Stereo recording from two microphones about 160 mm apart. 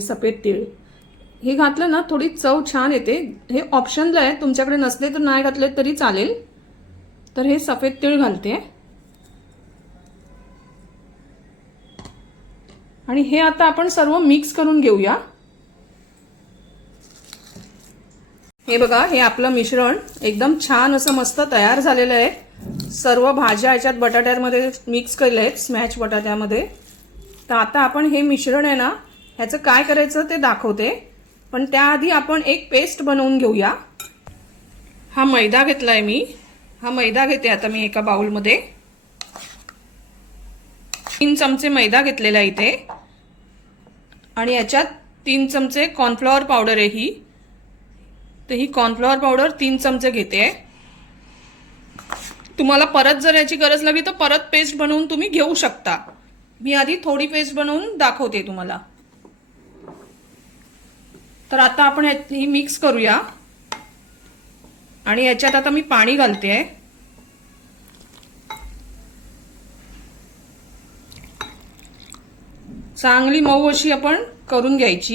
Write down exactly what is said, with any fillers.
सफेद तीळ हे घातलं ना थोडी चव छान येते. हे ऑप्शनल आहे, तुमच्याकडे नसले तर नाही घातले तरी चालेल. तर हे सफेद तीळ घालते आणि हे आता आपण सर्व मिक्स करून घेऊया. हे बघा, हे आपलं मिश्रण एकदम छान असं मस्त तयार झालेलं आहे. सर्व भाज्या याच्यात बटाट्यामध्ये मिक्स केल्या आहेत, स्मॅश बटाट्यामध्ये. तर आता आपण हे मिश्रण आहे ना ह्याचं काय करायचं ते दाखवते, पण त्याआधी आपण एक पेस्ट बनवून घेऊया. हा मैदा घेतलाय मी. हा मैदा घेते आता मी एका बाउलमध्ये. तीन चमचे मैदा घेतलेला आहे इथे आणि याच्यात तीन चमचे कॉर्नफ्लॉवर पावडर आहे ही. तर ही कॉर्नफ्लॉवर पावडर तीन चमचे घेते. तुम्हाला परत जर याची गरज लागली तर परत पेस्ट बनवून तुम्ही घेऊ शकता. मी आधी थोडी पेस्ट बनवून दाखवते तुम्हाला. तर आता आपण ही मिक्स करूया आणि याच्यात आता मी पाणी घालते. चांगली मऊ अशी आपण करून घ्यायची.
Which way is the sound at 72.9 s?
40° right (ahead or behind).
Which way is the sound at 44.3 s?
45° right (ahead or behind).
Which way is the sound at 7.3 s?
30° left (ahead or behind).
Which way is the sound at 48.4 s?
45° right (ahead or behind).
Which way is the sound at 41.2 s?
40° right (ahead or behind).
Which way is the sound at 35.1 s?
45° right (ahead or behind).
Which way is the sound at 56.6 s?
45° right (ahead or behind).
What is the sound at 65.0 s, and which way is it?
A woman's voice, 45° right (ahead or behind).